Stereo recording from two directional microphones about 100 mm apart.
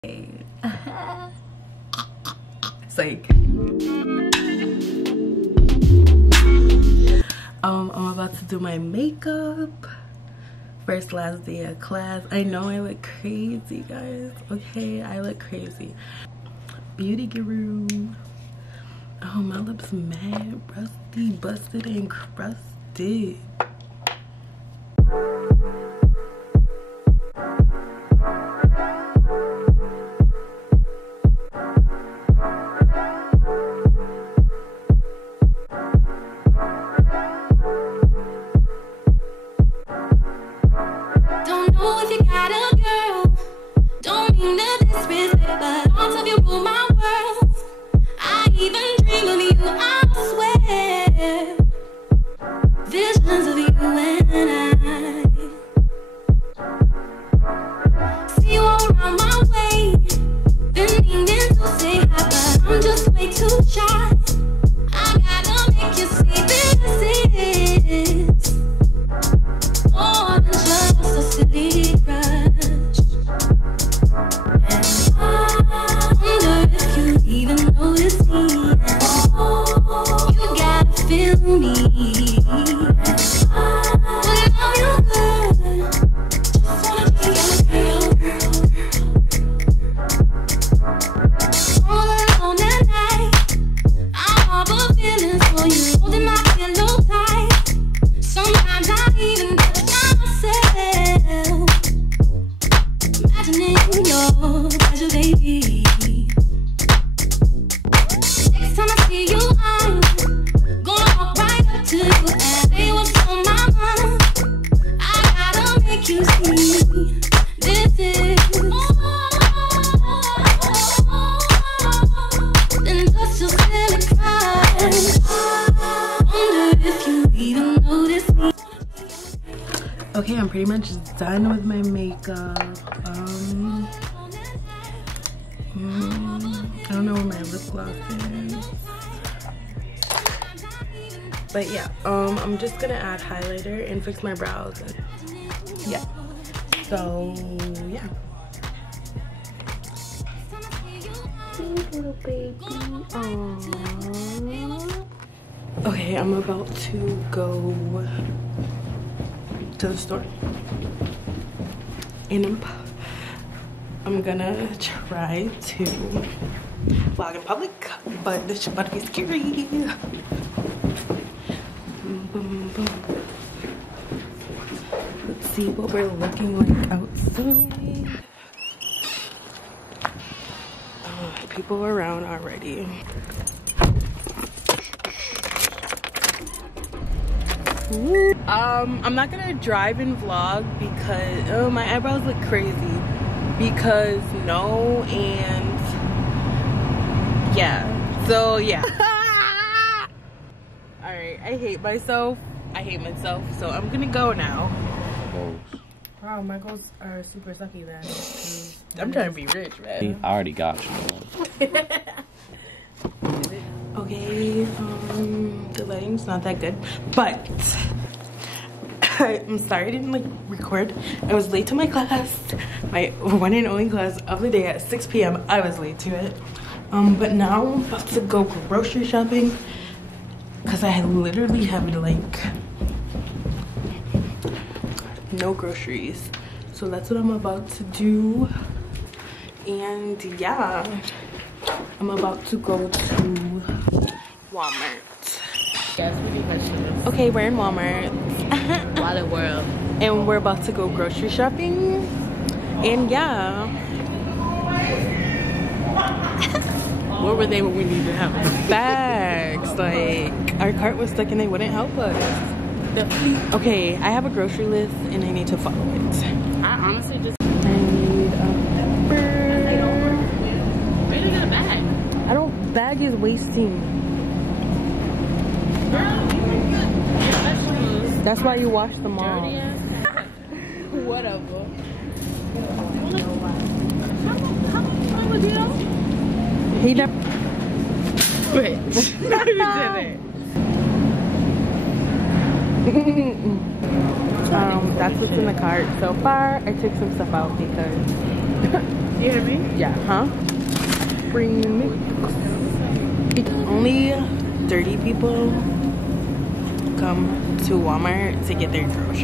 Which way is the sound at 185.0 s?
15° right (ahead or behind).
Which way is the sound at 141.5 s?
Centre (ahead or behind).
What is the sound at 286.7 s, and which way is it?
Speech, 20° right (ahead or behind).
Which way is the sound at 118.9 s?
Centre (ahead or behind).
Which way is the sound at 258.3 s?
20° right (ahead or behind).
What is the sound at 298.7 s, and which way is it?
Speech, 20° right (ahead or behind).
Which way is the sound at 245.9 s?
15° right (ahead or behind).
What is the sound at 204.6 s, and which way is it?
Vehicle, 20° left (ahead or behind).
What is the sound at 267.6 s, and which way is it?
Vehicle, 15° right (ahead or behind).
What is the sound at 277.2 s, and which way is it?
Vehicle, 15° right (ahead or behind).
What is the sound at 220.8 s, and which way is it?
A woman's voice, 15° left (ahead or behind).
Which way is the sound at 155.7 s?
15° right (ahead or behind).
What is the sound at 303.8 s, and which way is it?
Speech, 10° right (ahead or behind).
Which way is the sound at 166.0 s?
15° right (ahead or behind).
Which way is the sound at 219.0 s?
10° right (ahead or behind).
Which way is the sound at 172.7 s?
15° left (ahead or behind).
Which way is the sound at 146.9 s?
Centre (ahead or behind).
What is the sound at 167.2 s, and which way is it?
A woman's voice, 10° left (ahead or behind).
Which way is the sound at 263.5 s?
15° right (ahead or behind).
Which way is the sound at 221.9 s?
10° right (ahead or behind).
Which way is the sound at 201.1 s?
20° right (ahead or behind).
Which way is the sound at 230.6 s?
10° left (ahead or behind).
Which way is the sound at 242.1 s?
15° left (ahead or behind).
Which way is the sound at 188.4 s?
25° left (ahead or behind).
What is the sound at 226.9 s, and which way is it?
Speech, 15° right (ahead or behind).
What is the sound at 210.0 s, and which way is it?
Speech, 20° right (ahead or behind).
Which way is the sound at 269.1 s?
20° right (ahead or behind).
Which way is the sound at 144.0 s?
5° right (ahead or behind).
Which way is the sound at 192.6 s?
20° left (ahead or behind).